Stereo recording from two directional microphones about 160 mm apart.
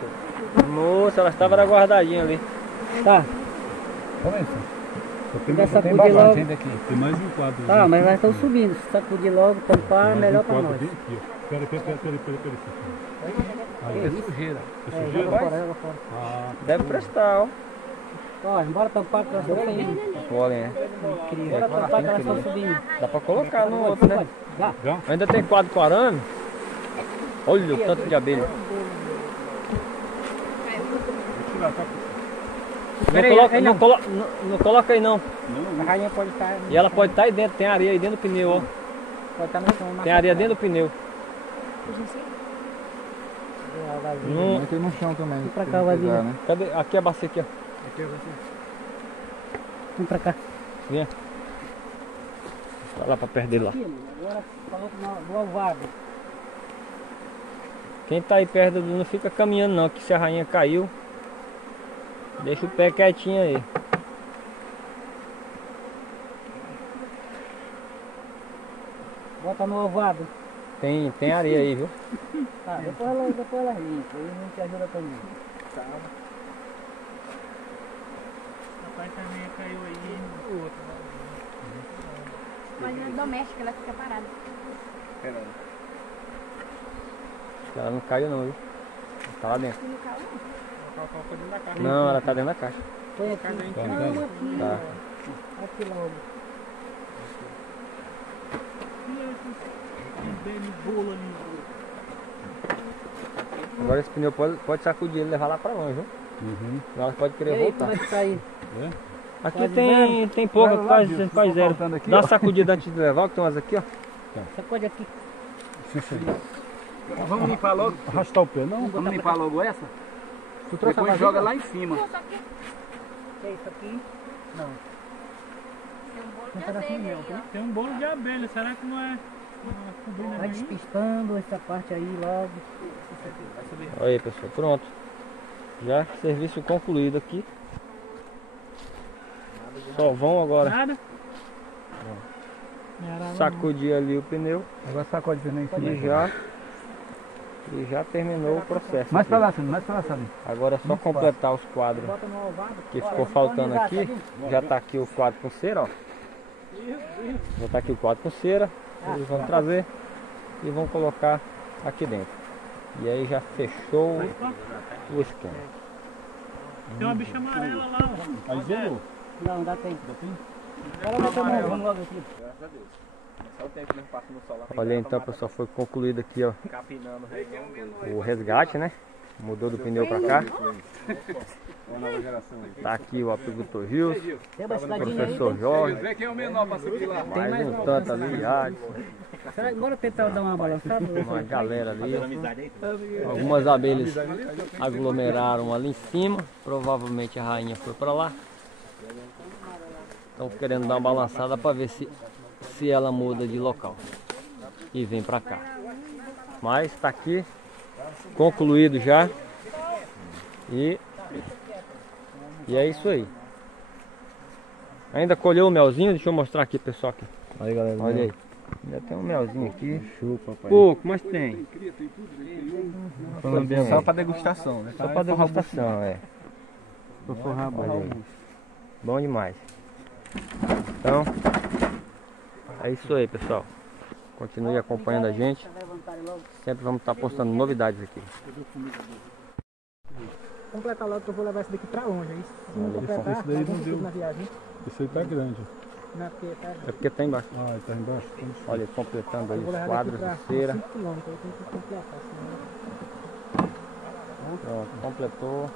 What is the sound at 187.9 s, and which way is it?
Speech, 20° left (ahead or behind).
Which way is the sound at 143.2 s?
30° left (ahead or behind).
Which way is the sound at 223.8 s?
85° left.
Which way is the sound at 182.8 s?
20° left (ahead or behind).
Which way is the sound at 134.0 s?
35° left (ahead or behind).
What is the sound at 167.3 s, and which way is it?
A man's voice, 90° right.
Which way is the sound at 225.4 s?
20° left (ahead or behind).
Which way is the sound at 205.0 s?
35° left (ahead or behind).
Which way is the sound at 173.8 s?
30° right (ahead or behind).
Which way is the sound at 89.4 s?
25° left (ahead or behind).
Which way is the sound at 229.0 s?
15° left (ahead or behind).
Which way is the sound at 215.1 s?
25° left (ahead or behind).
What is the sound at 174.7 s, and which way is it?
Speech, 20° left (ahead or behind).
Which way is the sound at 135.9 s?
35° left (ahead or behind).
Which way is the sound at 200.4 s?
30° left (ahead or behind).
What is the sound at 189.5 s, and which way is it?
Speech, 90° right.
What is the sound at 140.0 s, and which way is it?
Speech, 45° left (ahead or behind).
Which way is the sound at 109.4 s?
35° left (ahead or behind).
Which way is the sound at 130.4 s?
20° right (ahead or behind).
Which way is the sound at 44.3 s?
30° left (ahead or behind).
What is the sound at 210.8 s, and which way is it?
Speech, 25° left (ahead or behind).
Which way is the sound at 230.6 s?
20° left (ahead or behind).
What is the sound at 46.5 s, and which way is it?
Speech, 35° left (ahead or behind).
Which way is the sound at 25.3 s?
30° left (ahead or behind).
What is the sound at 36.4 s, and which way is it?
Speech, 35° left (ahead or behind).